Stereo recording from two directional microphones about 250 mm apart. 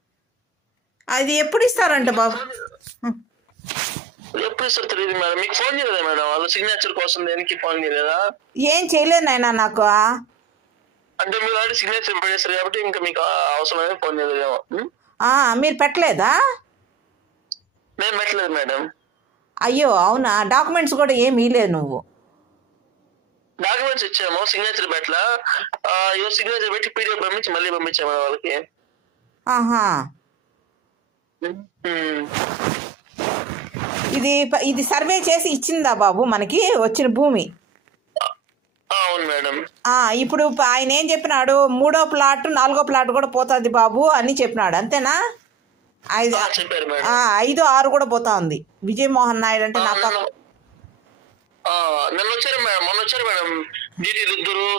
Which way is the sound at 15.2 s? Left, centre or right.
Centre.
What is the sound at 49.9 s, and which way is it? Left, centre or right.
A man's voice, right.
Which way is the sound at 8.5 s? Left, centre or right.
Centre.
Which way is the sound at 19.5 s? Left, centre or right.
Centre.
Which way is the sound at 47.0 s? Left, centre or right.
Centre.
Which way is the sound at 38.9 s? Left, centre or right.
Right.